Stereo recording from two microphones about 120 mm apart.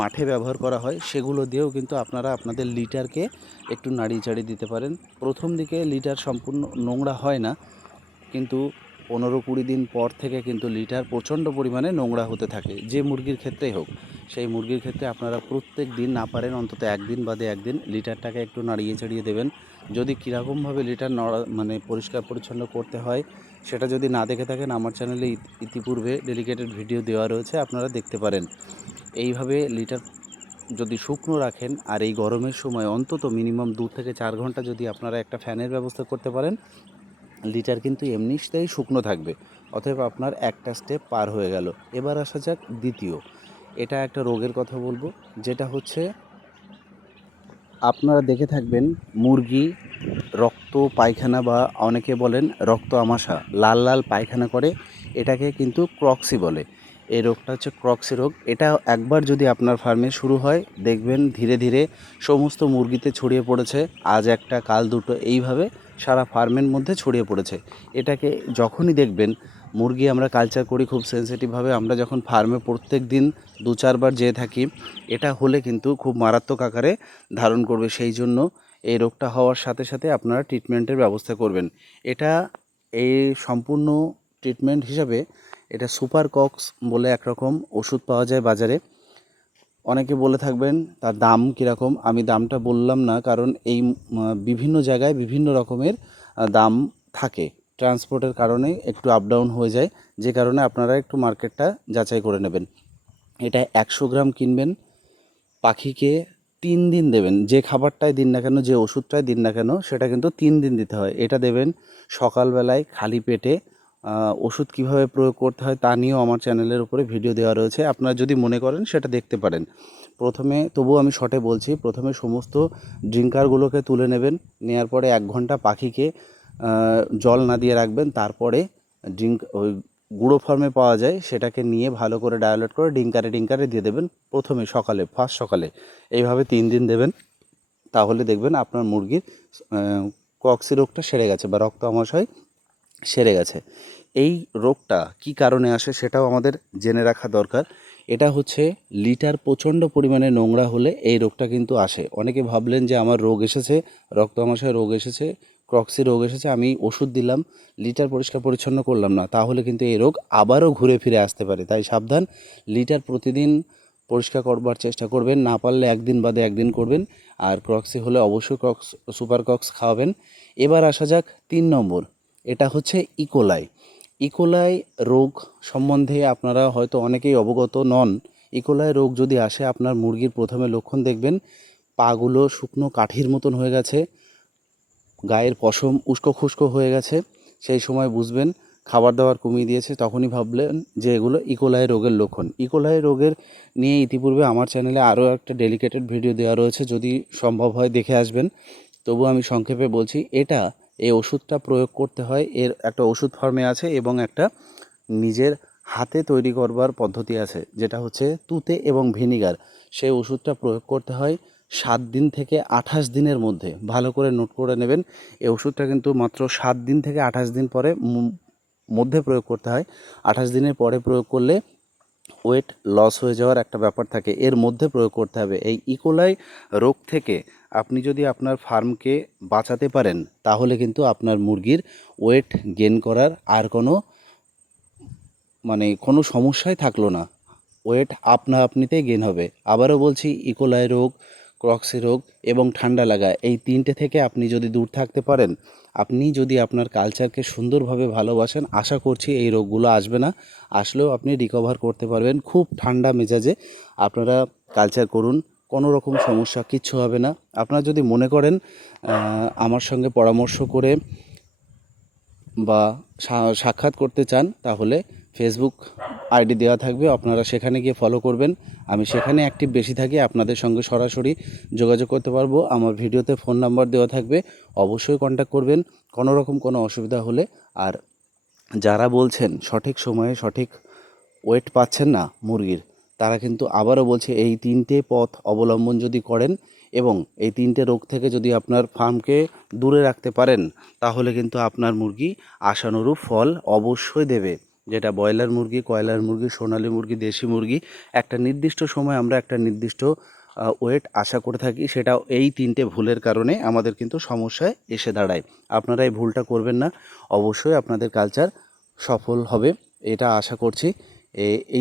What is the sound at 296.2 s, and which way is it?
A man's voice, 35° right (ahead or behind).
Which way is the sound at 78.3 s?
10° right (ahead or behind).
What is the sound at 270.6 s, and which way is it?
Speech, 80° right.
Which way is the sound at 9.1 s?
30° right (ahead or behind).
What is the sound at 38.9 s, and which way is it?
Speech, 15° right (ahead or behind).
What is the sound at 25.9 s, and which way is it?
Speech, centre (ahead or behind).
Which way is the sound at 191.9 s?
40° right (ahead or behind).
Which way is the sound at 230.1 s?
30° right (ahead or behind).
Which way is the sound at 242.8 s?
65° right (ahead or behind).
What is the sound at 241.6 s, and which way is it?
Speech, 50° right (ahead or behind).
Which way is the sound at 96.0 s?
30° right (ahead or behind).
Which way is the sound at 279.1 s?
25° right (ahead or behind).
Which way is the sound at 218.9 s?
20° right (ahead or behind).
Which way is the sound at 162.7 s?
45° right (ahead or behind).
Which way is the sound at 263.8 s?
55° right (ahead or behind).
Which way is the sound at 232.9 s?
55° right (ahead or behind).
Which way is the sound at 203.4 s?
10° right (ahead or behind).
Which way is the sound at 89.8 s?
30° right (ahead or behind).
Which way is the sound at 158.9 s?
55° right (ahead or behind).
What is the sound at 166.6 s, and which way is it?
Speech, 75° right (ahead or behind).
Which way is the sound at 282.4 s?
30° right (ahead or behind).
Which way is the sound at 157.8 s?
90° right.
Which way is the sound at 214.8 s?
35° right (ahead or behind).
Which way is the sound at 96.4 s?
30° right (ahead or behind).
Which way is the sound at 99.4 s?
40° right (ahead or behind).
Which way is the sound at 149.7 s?
80° right.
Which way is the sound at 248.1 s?
40° right (ahead or behind).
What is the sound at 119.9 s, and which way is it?
Speech, 25° right (ahead or behind).